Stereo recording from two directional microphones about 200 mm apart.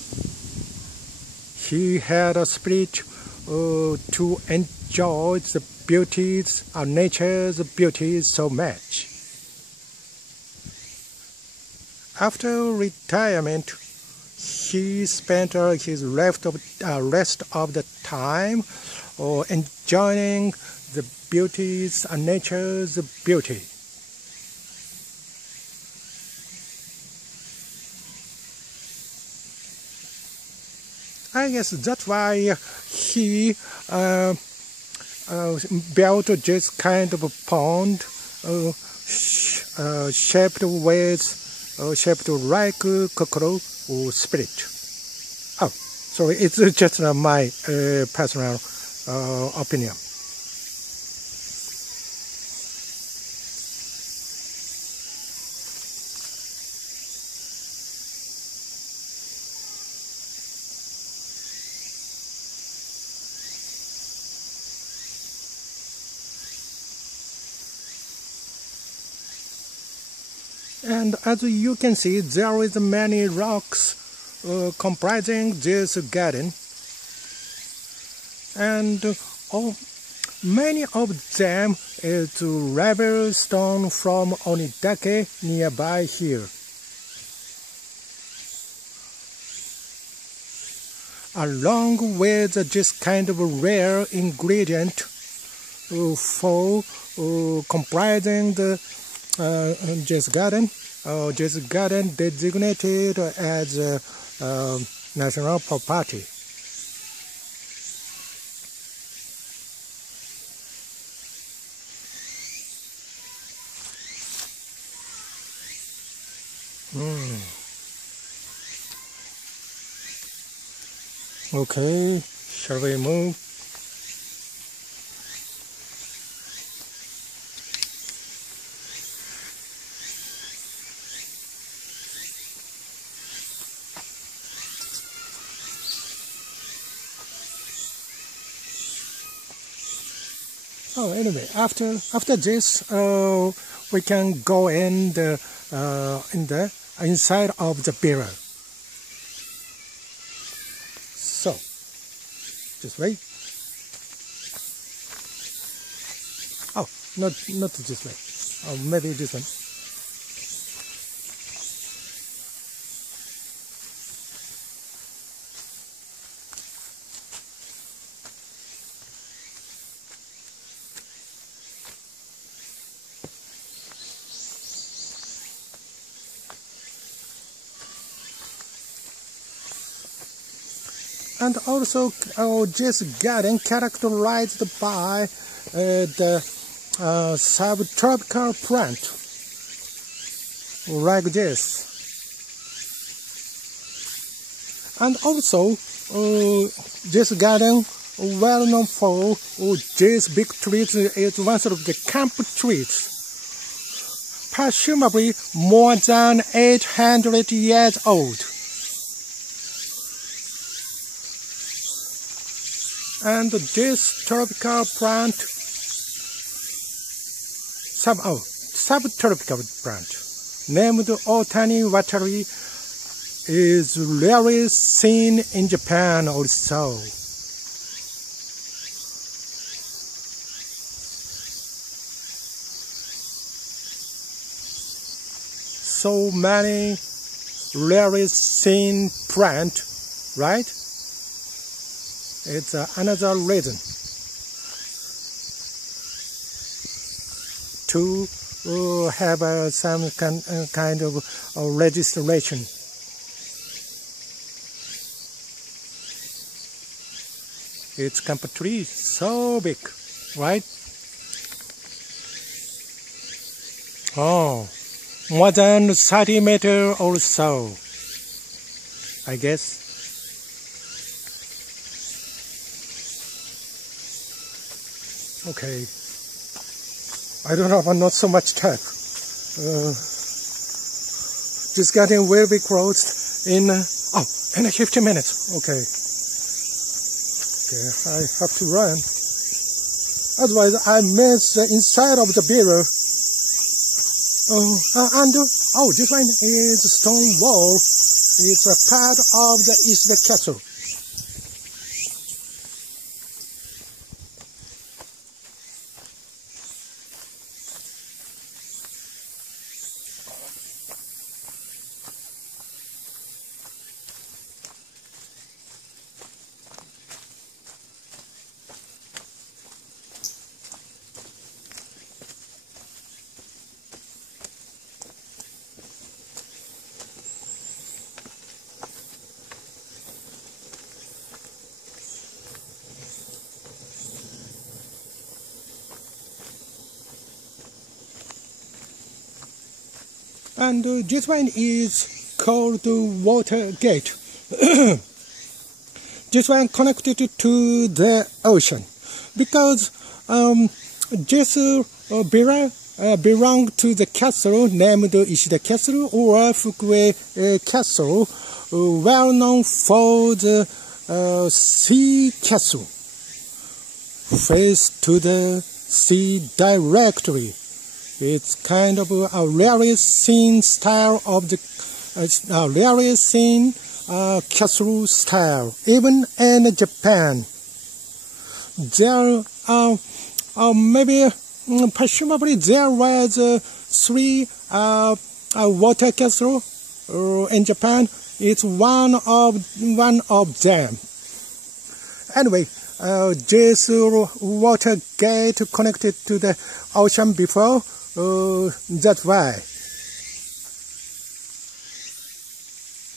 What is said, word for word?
He had a spirit uh, to enjoy the beauties of nature's beauties so much. After retirement, he spent uh, his rest of, uh, rest of the time uh, enjoying the beauties of nature's beauty. I guess that's why he uh, uh, built this kind of pond, uh, sh uh, shaped with, uh, shaped like a cockroach spirit. Oh, sorry, it's just uh, my uh, personal uh, opinion. And as you can see, there is many rocks uh, comprising this garden, and uh, all, many of them is rebel stone from Onidake nearby here. Along with this kind of rare ingredient uh, for uh, comprising the Uh, this garden, uh, this garden designated as a uh, national property. Mm. Okay, shall we move? Oh, anyway, after after this, uh, we can go in the uh, in the inside of the barrel. So, this way. Oh, not not this way. Oh, maybe this one. And also, uh, this garden characterized by uh, the uh, subtropical plant, like this. And also, uh, this garden, well known for uh, these big trees, is one of the camp trees. Presumably more than eight hundred years old. And this tropical plant, sub, oh, subtropical plant, named Otani Watari, is rarely seen in Japan also. So many rarely seen plant, right? It's uh, another reason to uh, have uh, some kind, uh, kind of uh, registration. Its country is so big, right? Oh, more than thirty meters or so, I guess. Okay, I don't have not so much time. Uh, this garden will be closed in uh, oh in fifty minutes. Okay, okay, I have to run. Otherwise, I miss the inside of the beer. Uh, and oh, this one is a stone wall. It's a part of the East Castle. And uh, this one is called the water gate. This one connected to the ocean because um, this uh, bira, uh, belong to the castle named Ishida Castle or Fukue uh, Castle, uh, well known for the uh, sea castle, face to the sea directly. It's kind of a rarely seen style of the uh, rarely seen uh, castle style, even in Japan. There are uh, maybe presumably there was uh, three uh, uh, water castle uh, in Japan. It's one of one of them. Anyway. Uh, this uh, water gate connected to the ocean before, uh, that's why.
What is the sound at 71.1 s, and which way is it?
Speech, 10° right (ahead or behind).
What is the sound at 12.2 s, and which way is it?
Speech, centre (ahead or behind).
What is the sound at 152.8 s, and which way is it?
Speech, 20° right (ahead or behind).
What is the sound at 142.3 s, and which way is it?
Speech, 20° right (ahead or behind).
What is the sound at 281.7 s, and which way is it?
Cricket, 15° right (ahead or behind).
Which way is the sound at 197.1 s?
20° right (ahead or behind).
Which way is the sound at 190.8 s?
15° right (ahead or behind).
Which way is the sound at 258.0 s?
10° right (ahead or behind).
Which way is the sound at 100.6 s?
Centre (ahead or behind).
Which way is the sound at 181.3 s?
15° right (ahead or behind).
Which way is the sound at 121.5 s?
25° right (ahead or behind).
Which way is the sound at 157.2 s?
20° right (ahead or behind).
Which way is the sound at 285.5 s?
15° right (ahead or behind).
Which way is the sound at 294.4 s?
20° right (ahead or behind).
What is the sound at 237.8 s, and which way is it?
Speech, 10° right (ahead or behind).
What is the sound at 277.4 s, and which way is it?
Cricket, 10° right (ahead or behind).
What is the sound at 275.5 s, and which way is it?
Cricket, 5° right (ahead or behind).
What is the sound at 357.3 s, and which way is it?
Speech, 20° right (ahead or behind).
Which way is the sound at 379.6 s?
35° right (ahead or behind).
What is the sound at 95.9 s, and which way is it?
Speech, 10° right (ahead or behind).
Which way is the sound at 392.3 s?
15° right (ahead or behind).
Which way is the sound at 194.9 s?
25° right (ahead or behind).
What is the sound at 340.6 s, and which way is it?
Speech, 35° right (ahead or behind).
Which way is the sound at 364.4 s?
30° right (ahead or behind).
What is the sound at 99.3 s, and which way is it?
Speech, 25° right (ahead or behind).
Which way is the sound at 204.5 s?
5° right (ahead or behind).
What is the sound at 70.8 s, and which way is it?
Cricket, 10° right (ahead or behind).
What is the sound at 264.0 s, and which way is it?
Speech, 5° left (ahead or behind).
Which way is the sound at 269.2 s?
5° left (ahead or behind).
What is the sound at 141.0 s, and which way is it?
Speech, 30° right (ahead or behind).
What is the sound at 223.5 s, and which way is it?
Speech, 10° right (ahead or behind).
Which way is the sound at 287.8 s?
15° right (ahead or behind).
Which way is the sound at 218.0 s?
5° right (ahead or behind).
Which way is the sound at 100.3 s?
20° right (ahead or behind).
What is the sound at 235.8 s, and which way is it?
Speech, 10° right (ahead or behind).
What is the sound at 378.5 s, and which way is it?
Speech, 25° right (ahead or behind).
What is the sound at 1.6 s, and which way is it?
Speech, 10° right (ahead or behind).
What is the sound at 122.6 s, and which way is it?
Speech, centre (ahead or behind).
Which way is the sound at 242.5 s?
10° right (ahead or behind).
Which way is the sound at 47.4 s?
10° right (ahead or behind).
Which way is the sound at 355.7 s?
35° right (ahead or behind).